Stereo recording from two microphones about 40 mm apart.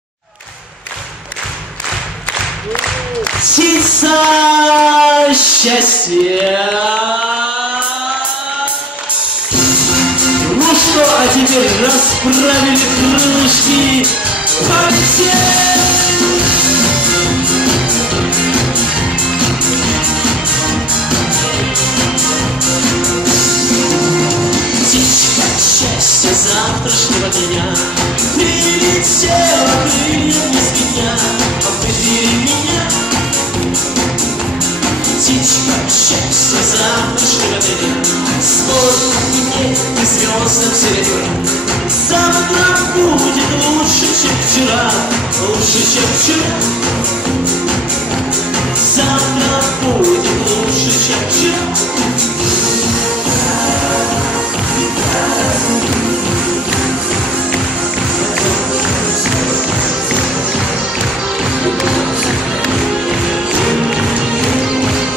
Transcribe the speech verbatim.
Птица счастья. Ну что, а теперь расправили крылышки. Полетели! Птичка счастья завтрашнего дня прилетела крыльям из меня, выбери меня. Птичка счастья завтрашнего дня, спой мне и звездам серебром. Завтра будет лучше, чем вчера, лучше, чем вчера. Завтра будет лучше, чем вчера.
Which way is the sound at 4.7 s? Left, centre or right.
Centre.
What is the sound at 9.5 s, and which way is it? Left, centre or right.
Music, right.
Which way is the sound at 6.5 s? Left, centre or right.
Centre.